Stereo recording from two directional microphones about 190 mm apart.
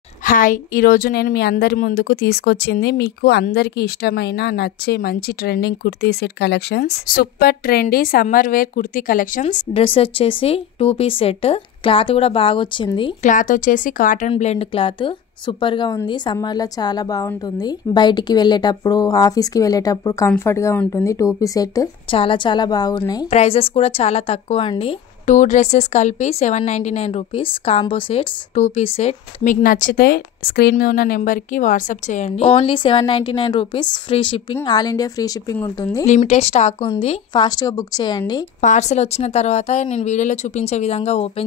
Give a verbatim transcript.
Hi ఈరోజు నేను మీ అందరి ముందుకు తీసుకొచ్చింది మీకు అందరికీ ఇష్టమైన నచ్చే మంచి trending kurti set collections. Super trendy summer wear kurti collections. Dress వచ్చేసి టూ పీస్ సెట్. క్లాత్ కూడా బాగా వచ్చింది. క్లాత్ వచ్చేసి కాటన్ బ్లెండ్ క్లాత్. సూపర్ గా ఉంది. సమ్మర్ లో చాలా బాగుంటుంది. బయటికి వెళ్ళేటప్పుడు ఆఫీస్ కి వెళ్ళేటప్పుడు కంఫర్ట్ గా ఉంటుంది. టూ పీస్ సెట్ చాలా చాలా బాగున్నాయి. ప్రైజెస్ కూడా చాలా తక్కువ అండి. టూ డ్రెస్సెస్ కలిపి seven ninety nine rupees. Combo sets two piece set. మీకు నచ్చితే స్క్రీన్ మీద ఉన్న నెంబర్ కి వాట్సాప్ చేయండి. Only seven ninety nine rupees. Free shipping. All India free shipping ఉంటుంది. లిమిటెడ్ స్టాక్ ఉంది. ఫాస్ట్ గా బుక్ చేయండి. పార్సల్ వచ్చిన తర్వాత నేను వీడియోలో చూపించే విధంగా ఓపెన్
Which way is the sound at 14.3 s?
35° left (ahead or behind).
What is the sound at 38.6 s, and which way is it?
A woman's voice, 40° left (ahead or behind).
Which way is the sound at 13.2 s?
45° left (ahead or behind).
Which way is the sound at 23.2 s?
30° left (ahead or behind).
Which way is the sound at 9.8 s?
30° left (ahead or behind).